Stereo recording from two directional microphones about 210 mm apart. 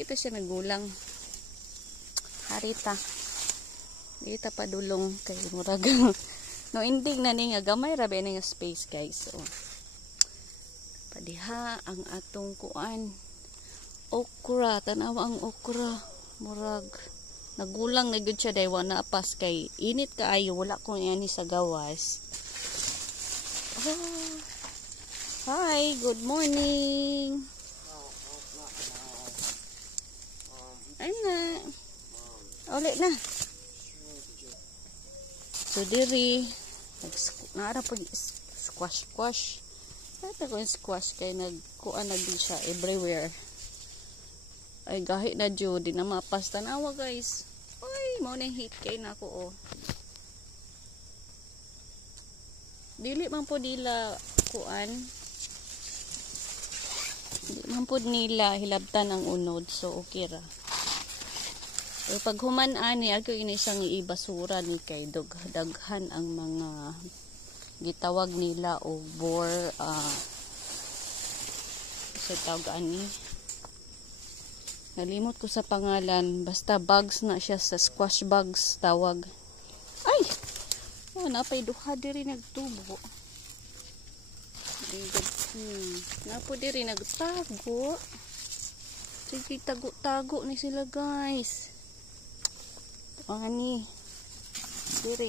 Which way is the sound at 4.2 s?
15° left (ahead or behind).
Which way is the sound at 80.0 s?
30° left (ahead or behind).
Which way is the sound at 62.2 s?
15° left (ahead or behind).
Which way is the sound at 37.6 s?
10° left (ahead or behind).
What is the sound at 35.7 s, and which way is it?
Speech, 20° left (ahead or behind).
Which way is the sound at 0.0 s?
10° left (ahead or behind).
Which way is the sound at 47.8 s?
10° left (ahead or behind).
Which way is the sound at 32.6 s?
15° left (ahead or behind).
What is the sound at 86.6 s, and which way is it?
Speech, 10° left (ahead or behind).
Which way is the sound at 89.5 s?
10° left (ahead or behind).